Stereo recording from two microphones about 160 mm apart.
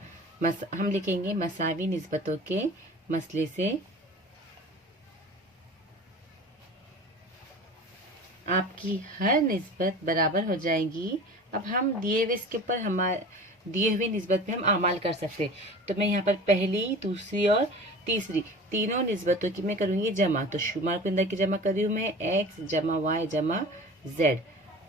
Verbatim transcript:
मस हम लिखेंगे मसावी निस्बतों के मसले से आपकी हर निस्बत बराबर हो जाएगी। अब हम दिए हुए इसके ऊपर हमारे दिए हुए निस्बत पे हम अमाल कर सकते। तो मैं यहाँ पर पहली, दूसरी और तीसरी तीनों निस्बतों की मैं करूँगी जमा। तो शुमार कुंदा की जमा कर रही हूँ मैं एक्स जमा वाई जमा जेड।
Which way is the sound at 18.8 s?
50° right (ahead or behind).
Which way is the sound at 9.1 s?
55° right (ahead or behind).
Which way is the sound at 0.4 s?
50° right (ahead or behind).